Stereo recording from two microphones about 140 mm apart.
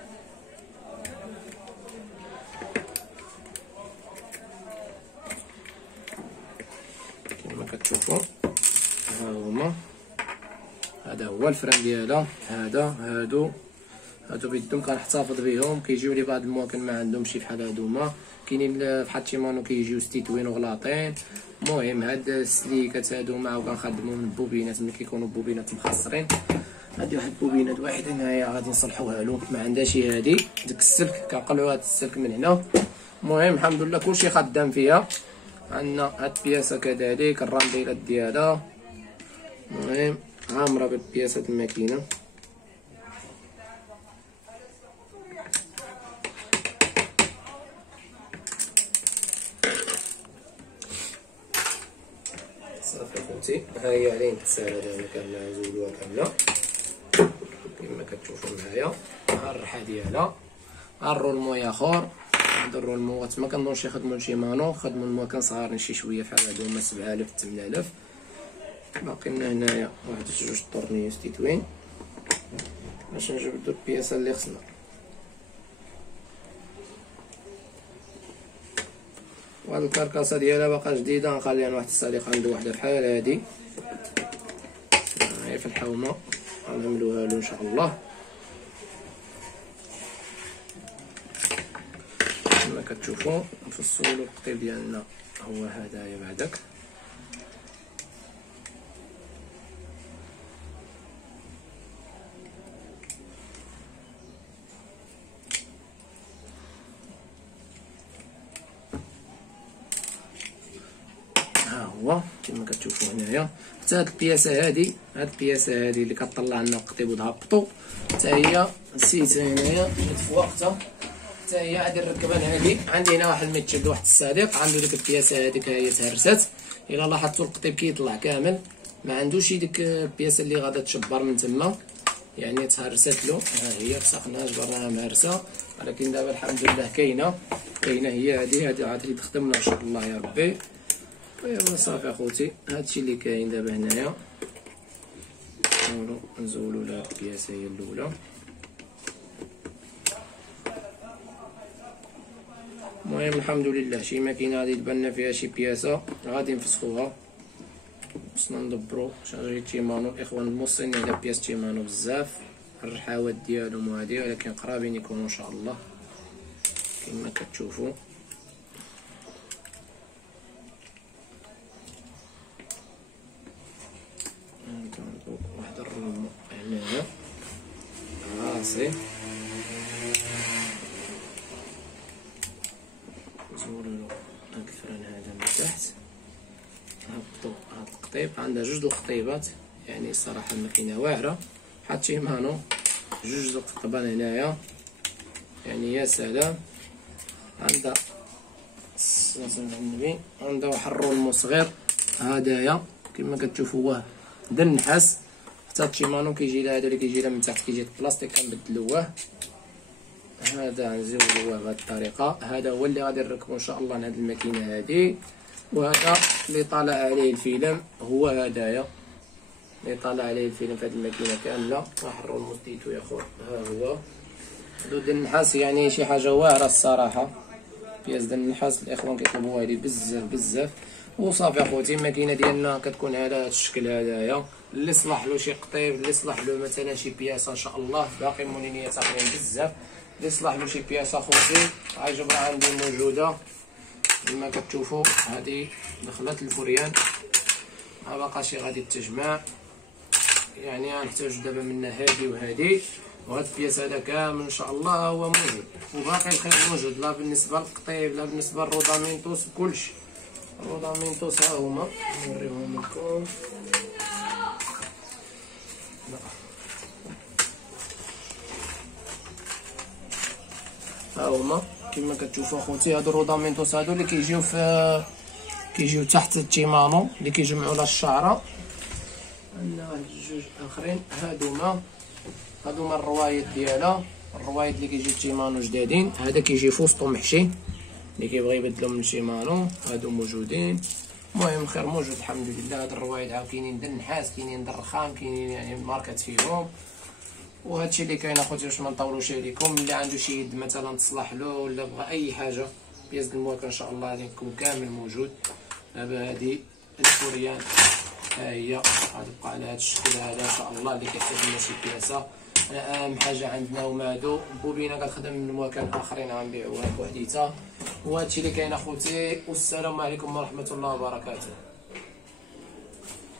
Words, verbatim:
كما كتشوفوا ها هما، هذا هو الفران ديالها. هذا هادو هادو بيدهم كنحتفظ بهم، كيجيو لي بعض المواكن ما عندهمش بحال هادوما، كاينين بحال شيمانو كيجيو ستيتوين وغلاطين. المهم هاد السليكات هادوما وكنخدمو من البوبينات ملي كيكونوا بوبينات مخصرين. هادي واحد البوبينات واحده هنايا غادي نصلحوها له، ما عندهاش هادي ديك السلك، كنقلعوا هاد السلك من هنا. المهم الحمد لله كلشي خدام فيها. عندنا هاد البياسه كذلك الرانديلات ديالها، المهم عامره بالبياسات الماكينه. صافي خوتي، ها هي علين تسالى دابا كامله نزولوها كامله كما كتشوفوا معايا. ها الريحه ديالها، ها الرولمو اخر. هاد الرولمو ما كنظنش يخدموا شيمانو، خدموا المواكن صغارين شي شويه بحال هادو هما سبعة آلاف ثمانية آلاف. باقي لنا هنايا واحد جوج طورنيوس تيتوين باش نجبدو البياسه اللي خصنا. وهاد الكركاسه ديالها باقا جديده، نخليها لواحد السليقه عنده وحده بحال هادي هاي في الحومه، غنعملوها له ان شاء الله. كما كتشوفوا نفصلوا القطيب ديالنا هو هدايا بعدك. ها هو كما كتشوفوا هنايا. حتى هاد البياسه هادي هاد البياسه هادي اللي كطلع لنا القطيب وتهبطوا، حتى هي نسيتها هنايا جات في وقتها. حتى هي غادي نركبها هادي. عندي هنا واحد المتشد واحد الصديق عنده ديك البياسه هاديك هي تهرست. الا لاحظتوا القطيب كيطلع كامل، ما عندوش ديك البياسه اللي غادا تشبر من تما، يعني تهرست له. ها هي فسخناها جبرناها مهرسه، ولكن دابا الحمد لله كاينه كاينه هي هادي هادي غادي تخدم لنا ان شاء الله يا ربي. ايوا صافي اخوتي، هادشي اللي كاين دابا هنايا. نحاولوا نزولوا لها البياسه هي الاولى. المهم الحمد لله شي ماكينه غادي تبان فيها شي بياسه غادي نفسخوها. خصنا ندبروا شاجي شيمانو. الاخوان موصيني على بياس شيمانو بزاف، الرحاوات ديالهم وهادي، ولكن قرابين يكونوا ان شاء الله كما كتشوفوا. واحدة الرومو هنايا راسي نزولو هاد الفران هذا من تحت، نهبطو هاد القطيب. عندها جوج القطيبات يعني الصراحة الماكينة واعرة، بحال تيمانو جوج القطبان هنايا يعني يا سلام. عندها الصلاة على النبي، عندها واحد الرولمو صغير هدايا كما كتشوفوا واه د النحاس، حتى الشيمانو كيجي لها هذا اللي كيجي لها من تحت كيجي البلاستيك كنبدلوه. هذا غنزولوه بهذه الطريقه. هذا هو اللي غادي نركبو ان شاء الله لهاد الماكينه هذه. وهذا اللي طالع عليه الفيلم هو هدايا اللي طالع عليه الفيلم في هذه الماكينه كامله. راح الرولمو ديتو يا خو، ها هو دود النحاس يعني شي حاجه واعره الصراحه. بياس ديال النحاس الاخوان كيطلبوها لي بزاف بزاف. وصافي اخوتي الماكينه ديالنا كتكون على هذا الشكل هدايا. اللي صلح له شي قطيب، اللي صلح له مثلا شي بياسه ان شاء الله، باقي مولينيات اخرين بزاف. اللي صلح له شي بياسه اخوتي هاي جبره عندي موجوده كما كتشوفوا. هذه دخلت الفريان، ما باقاش غادي التجمع يعني غنحتاجو دابا منها هذه وهذه. وهاد البياس هذا كامل ان شاء الله هو موجود، وباقي الخير موجود، لا بالنسبه للقطيب لا بالنسبه للرودامينتوس كلشي. الرودامينتوس ها هما نوريهم لكم. ها هما كما كتشوفوا اخوتي. هادو الرودامينتوس هادو اللي كيجيو في كيجيو تحت التيمانو اللي كيجمعوا لها الشعره. عندنا واحد جوج اخرين هادوما هادوما الروايد ديالها، الروايد اللي كيجيو التيمانو جدادين. هذا كيجي في وسطو محشي اللي كيبغي يبدلو من التيمانو، هادو موجودين. المهم خير موجود الحمد لله. هاد الروايد عاود كاينين د النحاس، كاينين د الرخام، كاينين يعني ماركات فيهم. وهادشي اللي كاين اخوتي باش ما نطولوش عليكم. اللي عنده شي يد مثلا تصلح له ولا بغى اي حاجه بياس المواكه ان شاء الله غادي يكون كامل موجود. دابا هادي الفريان ها هي غتبقى على هاد الشكل هذا ان شاء الله. اللي كيحتاج لنا شي بياسه، اهم حاجه عندنا هما هادو. بوبينه كتخدم من مواكن اخرين غنبيعوها لك وحديتها. وهادشي اللي كاين اخوتي، والسلام عليكم ورحمه الله وبركاته.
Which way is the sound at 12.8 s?
15° right (ahead or behind).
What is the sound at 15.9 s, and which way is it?
Speech, 30° right (ahead or behind).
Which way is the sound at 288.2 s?
60° right (ahead or behind).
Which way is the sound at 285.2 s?
35° right (ahead or behind).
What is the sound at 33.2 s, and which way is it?
Speech, 25° right (ahead or behind).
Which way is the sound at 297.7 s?
5° right (ahead or behind).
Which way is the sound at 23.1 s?
25° right (ahead or behind).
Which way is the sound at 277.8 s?
20° right (ahead or behind).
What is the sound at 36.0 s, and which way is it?
Speech, 20° right (ahead or behind).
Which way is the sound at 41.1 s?
25° right (ahead or behind).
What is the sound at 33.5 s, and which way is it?
A man's voice, 35° right (ahead or behind).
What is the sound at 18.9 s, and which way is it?
Speech, 25° right (ahead or behind).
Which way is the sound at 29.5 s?
35° right (ahead or behind).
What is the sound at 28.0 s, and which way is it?
Speech, 15° right (ahead or behind).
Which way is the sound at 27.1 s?
Centre (ahead or behind).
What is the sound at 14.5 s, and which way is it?
Speech, 25° right (ahead or behind).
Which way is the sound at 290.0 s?
35° right (ahead or behind).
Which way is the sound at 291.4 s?
5° right (ahead or behind).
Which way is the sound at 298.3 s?
15° right (ahead or behind).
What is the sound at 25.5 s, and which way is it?
Speech, 15° right (ahead or behind).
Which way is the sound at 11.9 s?
30° right (ahead or behind).